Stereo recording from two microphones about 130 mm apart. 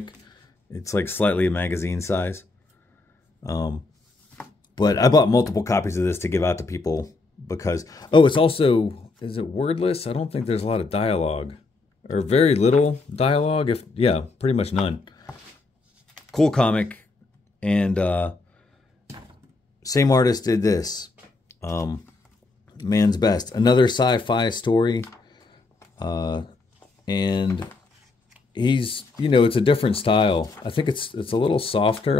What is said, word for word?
It's like slightly a magazine size. Um, but I bought multiple copies of this to give out to people because, oh, it's also, is it wordless? I don't think there's a lot of dialogue, or very little dialogue. If yeah, pretty much none. Cool comic. And uh, same artist did this. Um, Man's Best. Another sci-fi story. Uh, and he's, you know, it's a different style. I think it's it's a little softer.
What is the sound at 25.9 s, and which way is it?
Speech, 30° left (ahead or behind).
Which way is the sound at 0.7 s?
25° left (ahead or behind).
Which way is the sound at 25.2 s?
35° left (ahead or behind).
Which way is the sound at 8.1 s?
40° left (ahead or behind).